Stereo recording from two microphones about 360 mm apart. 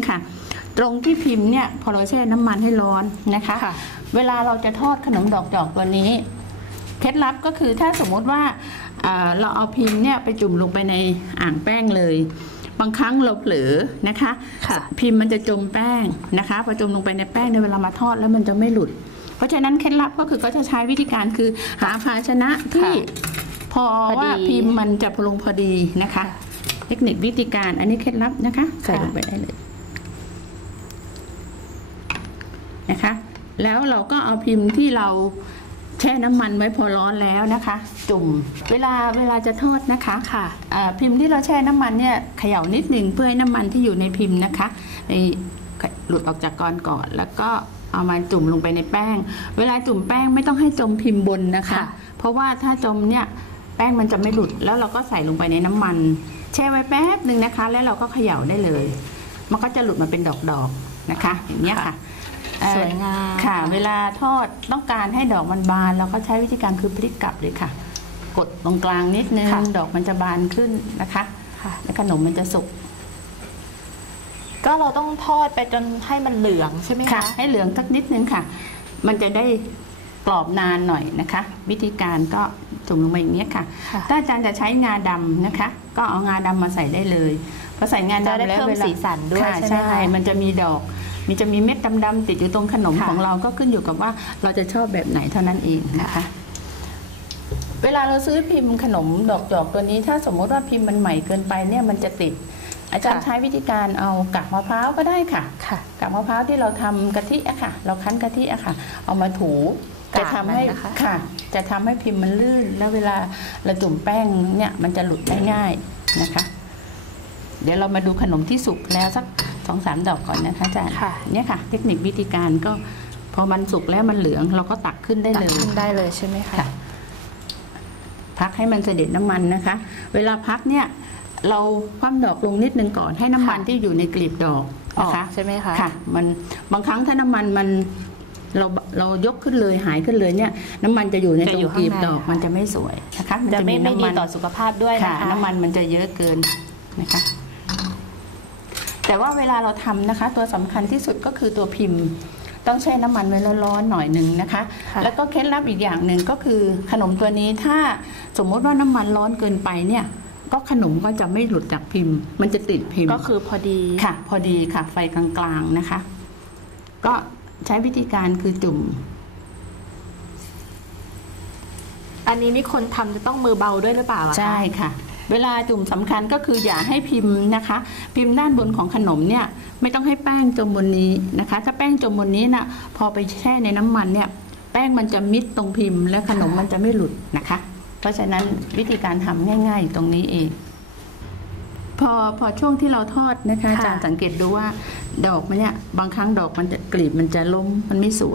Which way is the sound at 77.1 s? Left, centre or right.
Left.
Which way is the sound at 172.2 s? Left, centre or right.
Right.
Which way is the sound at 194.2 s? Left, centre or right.
Left.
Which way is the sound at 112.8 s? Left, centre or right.
Left.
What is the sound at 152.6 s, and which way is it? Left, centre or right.
Speech, left.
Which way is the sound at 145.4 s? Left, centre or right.
Left.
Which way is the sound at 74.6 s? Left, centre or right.
Right.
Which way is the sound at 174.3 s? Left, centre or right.
Left.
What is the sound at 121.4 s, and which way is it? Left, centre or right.
Speech, left.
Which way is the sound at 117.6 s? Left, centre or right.
Left.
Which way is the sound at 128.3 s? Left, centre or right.
Left.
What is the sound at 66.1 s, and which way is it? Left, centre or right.
A woman's voice, left.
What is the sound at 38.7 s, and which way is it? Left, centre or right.
A woman's voice, left.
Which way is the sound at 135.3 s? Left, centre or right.
Right.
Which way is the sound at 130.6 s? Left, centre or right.
Left.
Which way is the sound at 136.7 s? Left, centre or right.
Left.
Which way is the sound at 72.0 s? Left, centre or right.
Left.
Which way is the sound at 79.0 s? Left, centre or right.
Left.